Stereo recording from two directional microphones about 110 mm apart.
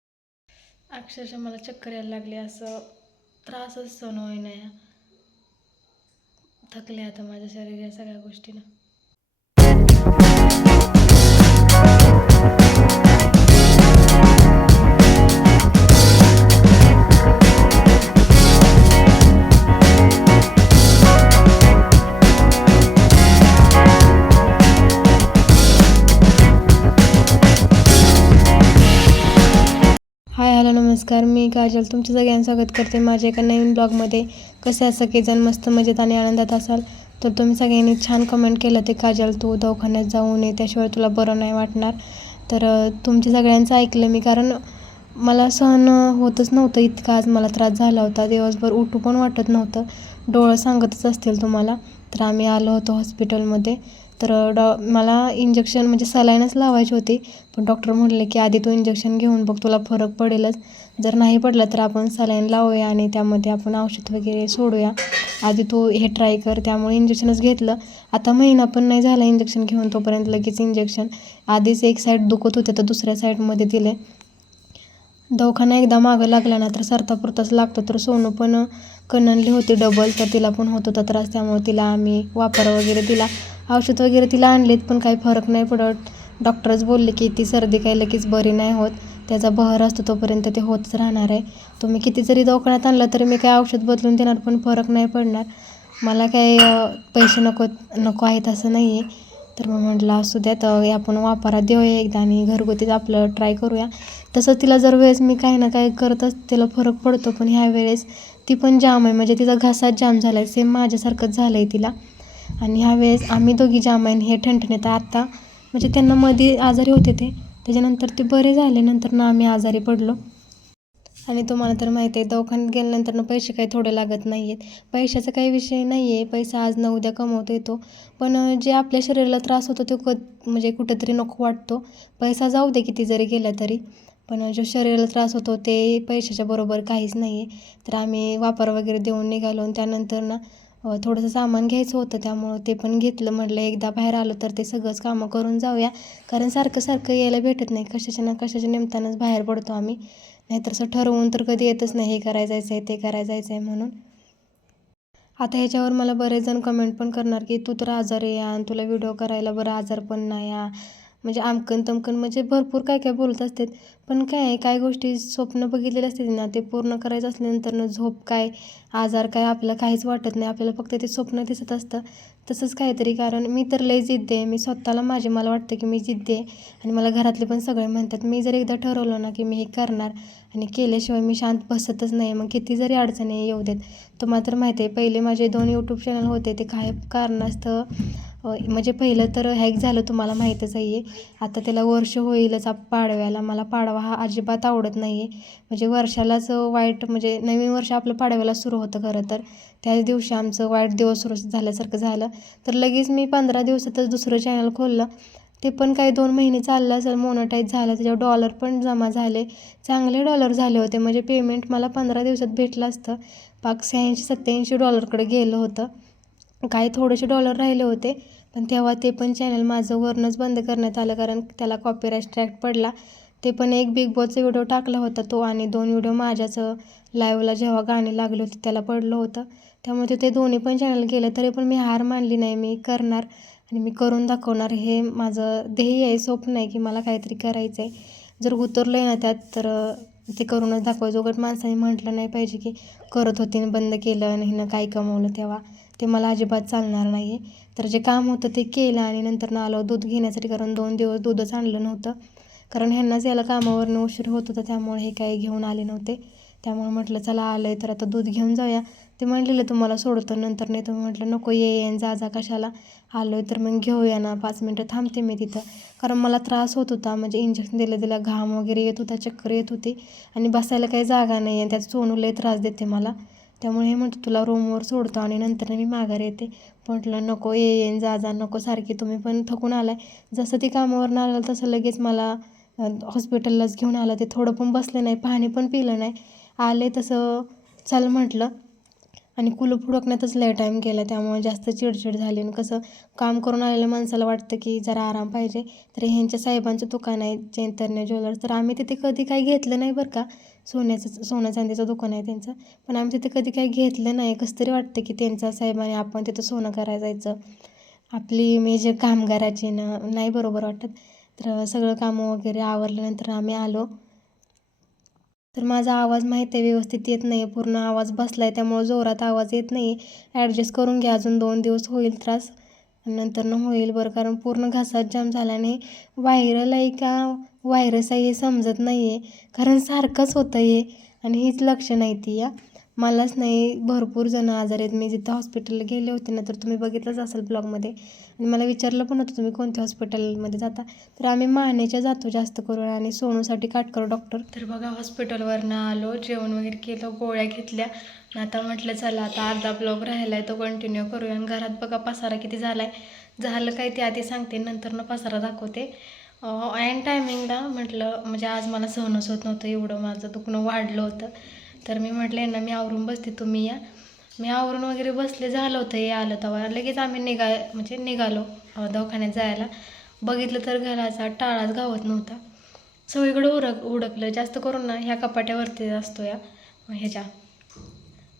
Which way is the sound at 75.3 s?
35° left (ahead or behind).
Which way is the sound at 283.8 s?
20° left (ahead or behind).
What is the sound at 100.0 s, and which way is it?
A woman's voice, 30° left (ahead or behind).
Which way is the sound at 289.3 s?
20° left (ahead or behind).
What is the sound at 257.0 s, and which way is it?
A woman's voice, 30° left (ahead or behind).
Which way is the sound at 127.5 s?
35° left (ahead or behind).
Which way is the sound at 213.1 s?
25° left (ahead or behind).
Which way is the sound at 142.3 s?
20° left (ahead or behind).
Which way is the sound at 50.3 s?
35° left (ahead or behind).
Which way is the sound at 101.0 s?
20° left (ahead or behind).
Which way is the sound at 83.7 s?
25° left (ahead or behind).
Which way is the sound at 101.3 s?
30° left (ahead or behind).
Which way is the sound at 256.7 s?
15° left (ahead or behind).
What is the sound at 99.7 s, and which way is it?
A woman's voice, 20° left (ahead or behind).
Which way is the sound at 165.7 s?
30° left (ahead or behind).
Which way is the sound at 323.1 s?
10° left (ahead or behind).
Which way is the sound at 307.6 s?
30° left (ahead or behind).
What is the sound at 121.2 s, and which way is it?
Speech, 30° left (ahead or behind).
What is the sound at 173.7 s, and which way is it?
A woman's voice, 30° left (ahead or behind).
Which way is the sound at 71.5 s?
35° left (ahead or behind).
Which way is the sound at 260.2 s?
20° left (ahead or behind).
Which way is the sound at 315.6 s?
25° left (ahead or behind).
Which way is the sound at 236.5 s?
30° left (ahead or behind).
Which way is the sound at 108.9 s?
20° left (ahead or behind).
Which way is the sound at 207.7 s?
25° left (ahead or behind).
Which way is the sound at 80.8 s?
30° left (ahead or behind).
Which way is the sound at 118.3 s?
35° left (ahead or behind).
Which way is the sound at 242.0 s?
30° left (ahead or behind).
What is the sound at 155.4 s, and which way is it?
A woman's voice, 35° left (ahead or behind).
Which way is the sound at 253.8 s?
15° left (ahead or behind).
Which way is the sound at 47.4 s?
35° left (ahead or behind).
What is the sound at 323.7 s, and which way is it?
A woman's voice, 25° left (ahead or behind).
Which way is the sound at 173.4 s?
15° left (ahead or behind).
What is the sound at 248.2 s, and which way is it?
Speech, 15° left (ahead or behind).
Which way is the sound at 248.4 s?
25° left (ahead or behind).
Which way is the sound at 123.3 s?
45° left (ahead or behind).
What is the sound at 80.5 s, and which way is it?
Speech, 15° left (ahead or behind).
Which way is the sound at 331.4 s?
25° left (ahead or behind).